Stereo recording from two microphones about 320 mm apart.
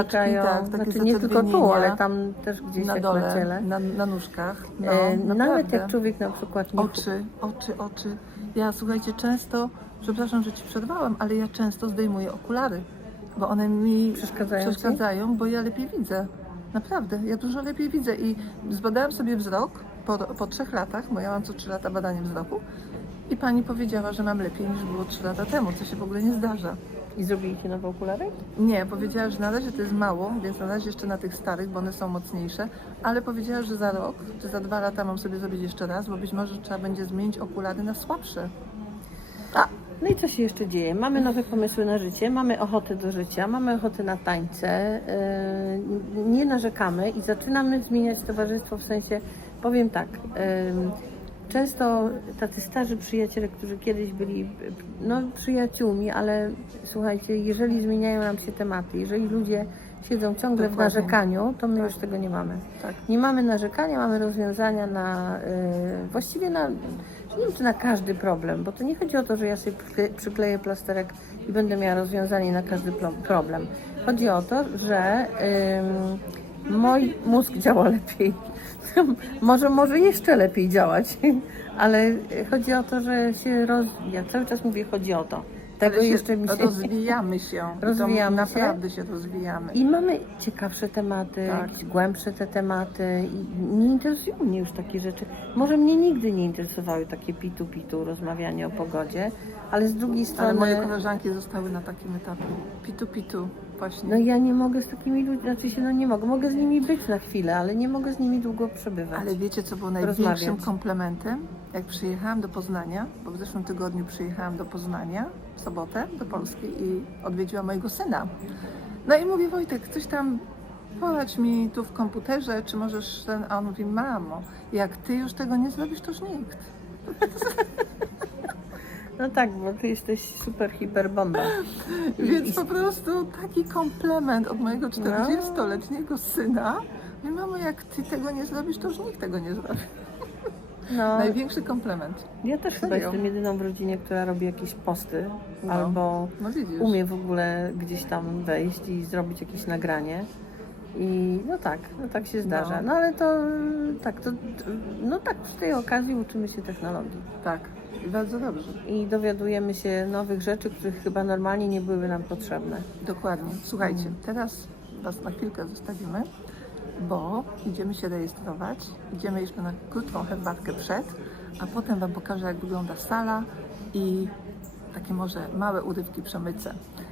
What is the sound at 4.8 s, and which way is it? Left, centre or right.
Speech, centre.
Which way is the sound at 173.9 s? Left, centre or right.
Centre.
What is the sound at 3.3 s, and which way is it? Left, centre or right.
Speech, centre.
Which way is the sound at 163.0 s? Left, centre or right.
Centre.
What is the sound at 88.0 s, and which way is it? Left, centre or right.
Speech, centre.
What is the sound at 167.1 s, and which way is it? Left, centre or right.
A woman's voice, centre.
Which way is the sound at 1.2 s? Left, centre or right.
Centre.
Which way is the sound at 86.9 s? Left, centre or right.
Centre.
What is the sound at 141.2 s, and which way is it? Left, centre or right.
Speech, centre.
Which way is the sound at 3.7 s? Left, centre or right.
Centre.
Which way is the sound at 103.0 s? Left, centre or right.
Centre.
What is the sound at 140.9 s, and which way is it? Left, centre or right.
A woman's voice, centre.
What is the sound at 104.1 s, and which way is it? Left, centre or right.
A woman's voice, centre.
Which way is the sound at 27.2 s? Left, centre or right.
Centre.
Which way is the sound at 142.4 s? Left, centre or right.
Centre.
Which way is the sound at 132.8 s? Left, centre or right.
Centre.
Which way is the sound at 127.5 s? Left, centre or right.
Centre.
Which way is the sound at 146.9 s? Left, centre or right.
Centre.